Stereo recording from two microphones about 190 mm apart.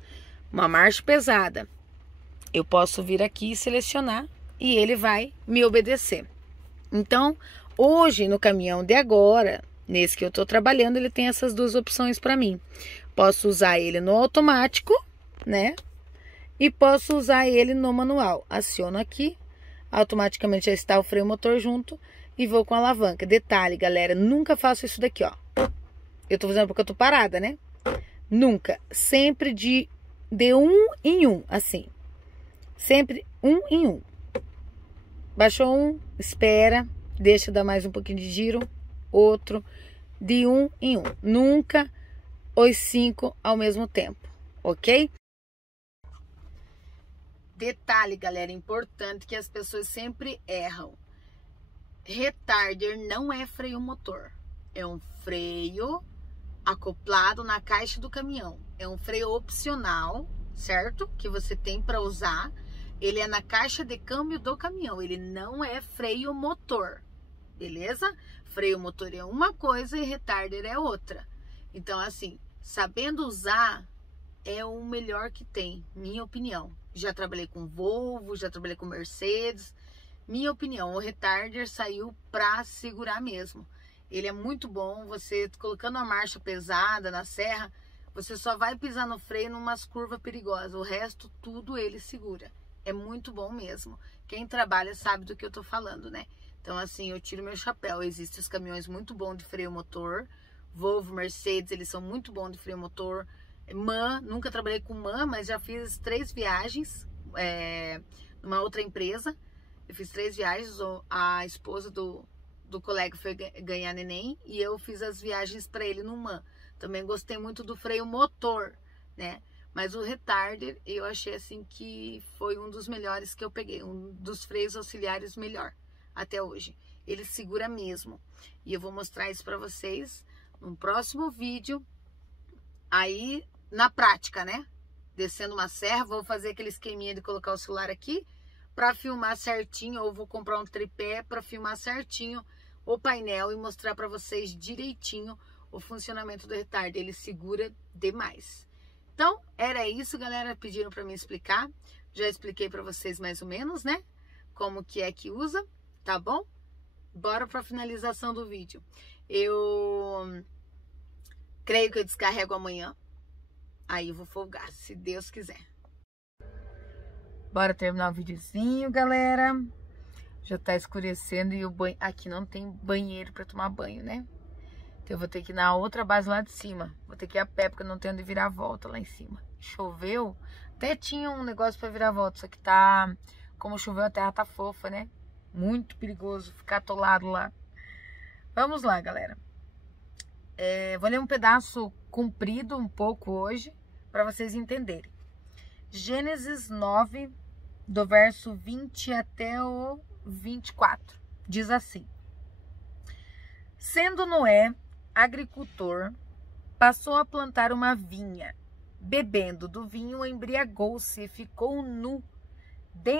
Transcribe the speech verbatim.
uma marcha pesada, eu posso vir aqui e selecionar e ele vai me obedecer. Então, hoje no caminhão de agora, nesse que eu estou trabalhando, ele tem essas duas opções para mim. Posso usar ele no automático, né? E posso usar ele no manual. Aciono aqui, automaticamente já está o freio motor junto e vou com a alavanca. Detalhe, galera, nunca faço isso daqui, ó. Eu tô fazendo porque eu tô parada, né? Nunca. Sempre de, de um em um, assim. Sempre um em um. Baixou um, espera, deixa dar mais um pouquinho de giro, outro, de um em um. Nunca os cinco ao mesmo tempo, ok? Detalhe, galera, importante que as pessoas sempre erram. Retarder não é freio motor. É um freio acoplado na caixa do caminhão. É um freio opcional, certo? Que você tem para usar. Ele é na caixa de câmbio do caminhão. Ele não é freio motor, beleza? Freio motor é uma coisa e retarder é outra. Então, assim, sabendo usar é o melhor que tem, minha opinião. Já trabalhei com Volvo, já trabalhei com Mercedes. Minha opinião, o retarder saiu para segurar mesmo. Ele é muito bom, você colocando a marcha pesada na serra, você só vai pisar no freio em umas curvas perigosas. O resto, tudo ele segura. É muito bom mesmo. Quem trabalha sabe do que eu tô falando, né? Então, assim, eu tiro meu chapéu. Existem os caminhões muito bons de freio motor. Volvo, Mercedes, eles são muito bons de freio motor. M A N, nunca trabalhei com M A N, mas já fiz três viagens é, numa outra empresa. Eu fiz três viagens. A esposa do, do colega foi ganhar neném e eu fiz as viagens para ele no M A N. Também gostei muito do freio motor, né? Mas o retarder eu achei assim que foi um dos melhores que eu peguei, um dos freios auxiliares melhor até hoje. Ele segura mesmo. E eu vou mostrar isso para vocês no próximo vídeo. Aí, na prática, né? Descendo uma serra, vou fazer aquele esqueminha de colocar o celular aqui para filmar certinho, ou vou comprar um tripé para filmar certinho o painel e mostrar para vocês direitinho o funcionamento do retarder. Ele segura demais. Então, era isso, galera, pediram para mim explicar. Já expliquei para vocês mais ou menos, né? Como que é que usa, tá bom? Bora para a finalização do vídeo. Eu creio que eu descarrego amanhã. Aí eu vou folgar, se Deus quiser. Bora terminar o videozinho, galera. Já tá escurecendo e o banho... Aqui não tem banheiro para tomar banho, né? Então eu vou ter que ir na outra base lá de cima. Vou ter que ir a pé, porque eu não tenho onde virar a volta lá em cima. Choveu. Até tinha um negócio para virar a volta, só que tá... Como choveu, a terra tá fofa, né? Muito perigoso ficar atolado lá. Vamos lá, galera. É, vou ler um pedaço comprido um pouco hoje, para vocês entenderem. Gênesis nove, do verso vinte até o vinte e quatro. Diz assim: Sendo Noé agricultor, passou a plantar uma vinha. Bebendo do vinho, embriagou-se e ficou nu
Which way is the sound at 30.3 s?
5° right (ahead or behind).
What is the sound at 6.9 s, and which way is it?
Speech, 15° left (ahead or behind).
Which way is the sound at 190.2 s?
5° left (ahead or behind).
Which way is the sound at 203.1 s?
5° left (ahead or behind).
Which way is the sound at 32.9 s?
5° right (ahead or behind).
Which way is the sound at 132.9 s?
5° left (ahead or behind).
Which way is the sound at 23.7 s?
5° right (ahead or behind).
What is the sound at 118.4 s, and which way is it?
Speech, 5° left (ahead or behind).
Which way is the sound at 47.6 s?
Centre (ahead or behind).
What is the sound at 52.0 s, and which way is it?
Speech, 5° left (ahead or behind).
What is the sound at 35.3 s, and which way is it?
A woman's voice, 5° right (ahead or behind).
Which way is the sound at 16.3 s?
10° right (ahead or behind).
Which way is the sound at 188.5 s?
5° left (ahead or behind).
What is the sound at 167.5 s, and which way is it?
Speech, 5° left (ahead or behind).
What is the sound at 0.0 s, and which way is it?
Speech, centre (ahead or behind).